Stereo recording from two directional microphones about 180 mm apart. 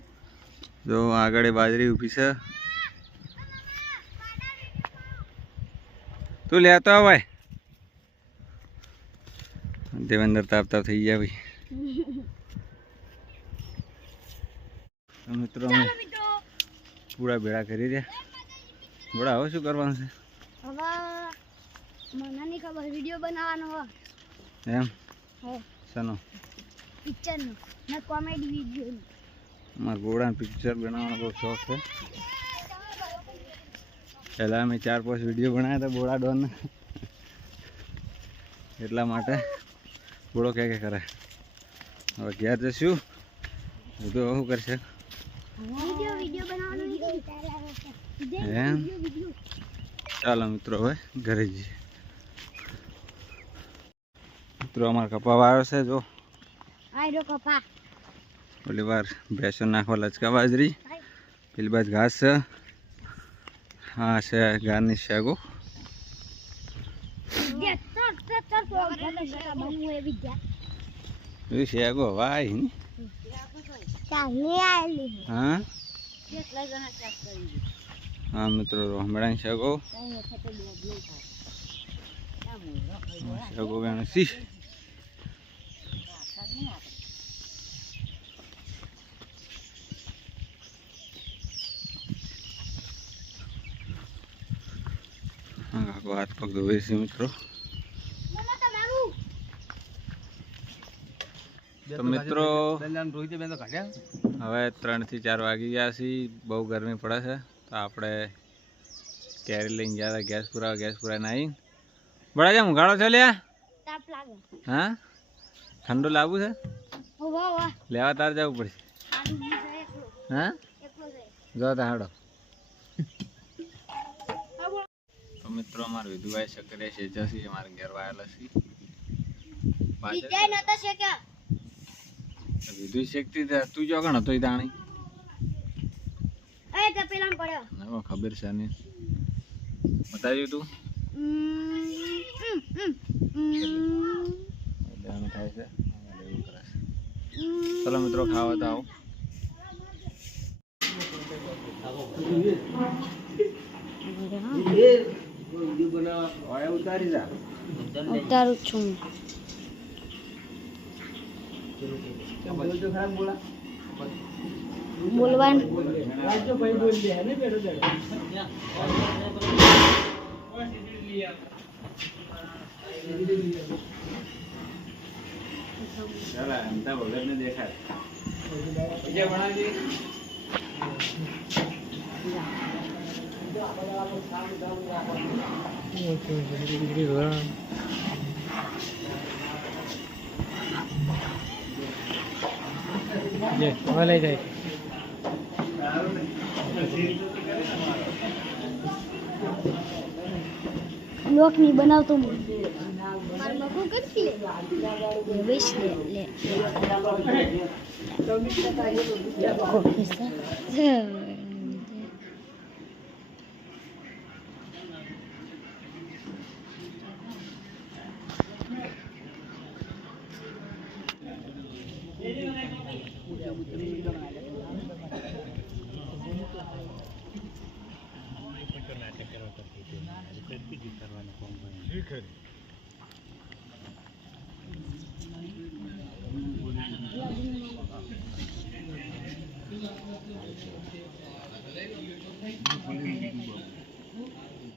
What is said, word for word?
જો આગળ બાજરી ઊભી છે. તું લેતો આવ ભાઈ. દેવેન્દ્ર તાપ તાપ થઈ ગયા ભાઈ. મિત્રો અમે પૂરા ભેળા કરી રહ્યા. બડા હવે શું કરવાનું છે? હવે મને નહીં ખબર, વિડિયો બનાવવાનો એમ. હે સનો પિક્ચરનો ના કોમેડી વિડિયો. મારા ગોળાનો પિક્ચર બનાવવાનો બહુ શોખ છે. પહેલાં મેં ચાર પાંચ વિડીયો બનાવ્યા હતા બોળા ડોન, એટલા માટે બોળો ક્યાં ક્યાં કરે. હવે ઘેર જશું બધું શું કરશે એમ. ચાલો મિત્રો હવે ઘરે જઈએ. મિત્રો અમારા કપા વાળો છે. જો કપા ઓલી વાર ભેંસો નાખવા લચકા બાજરી, પેલી બાજુ ઘાસ છે. હા છે ગારની શેગો. શેગો ભાઈ હા હા મિત્રો હમણાં શેગો શેગો સી હાથ પગ ધોવે છે મિત્રો. તો મિત્રો હવે ત્રણ થી ચાર વાગી ગયા છે. બહુ ગરમી પડે છે તો આપણે કેરી લઈને ગયા હતા ગેસ પુરાવા. ગેસ પુરાઈને આવીને બડા જા ઉઘાડો છે લ્યા. હા ઠંડુ લાવવું છે લેવા તાર જવું પડશે. હા જો તા હાડો. મિત્રો અમારે વિધુભાઈ શકરે છે જસી અમારે ઘેર વાયેલા છે. વિધુ શેકતી તું જો કણ હતો દાણી ખબર છે ને બતાવ્યું તું થાય છે. ચલો મિત્રો ખાવા તો આવો. ઉતારું છું. બોલવાનું દેખાય લઈ જાય. લોક ની બનાવતો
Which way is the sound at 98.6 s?
45° right (ahead or behind).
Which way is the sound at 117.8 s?
5° right (ahead or behind).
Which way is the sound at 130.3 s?
10° right (ahead or behind).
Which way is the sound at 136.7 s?
10° right (ahead or behind).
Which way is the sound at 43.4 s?
Centre (ahead or behind).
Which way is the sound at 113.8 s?
Centre (ahead or behind).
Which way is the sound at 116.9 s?
20° left (ahead or behind).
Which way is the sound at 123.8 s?
10° left (ahead or behind).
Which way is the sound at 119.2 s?
40° right (ahead or behind).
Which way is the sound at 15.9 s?
60° left (ahead or behind).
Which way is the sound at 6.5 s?
5° left (ahead or behind).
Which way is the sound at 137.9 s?
5° left (ahead or behind).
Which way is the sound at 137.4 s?
5° right (ahead or behind).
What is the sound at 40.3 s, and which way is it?
Speech, 10° right (ahead or behind).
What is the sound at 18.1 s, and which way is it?
Children playing, 15° left (ahead or behind).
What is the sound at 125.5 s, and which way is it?
Speech, 5° left (ahead or behind).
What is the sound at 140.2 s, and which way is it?
Speech, centre (ahead or behind).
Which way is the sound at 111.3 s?
Centre (ahead or behind).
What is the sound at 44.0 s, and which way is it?
Speech, centre (ahead or behind).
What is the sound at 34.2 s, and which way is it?
Speech, 5° right (ahead or behind).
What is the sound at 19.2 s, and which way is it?
Speech, 10° right (ahead or behind).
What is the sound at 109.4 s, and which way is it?
Speech, 5° right (ahead or behind).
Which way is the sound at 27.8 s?
5° left (ahead or behind).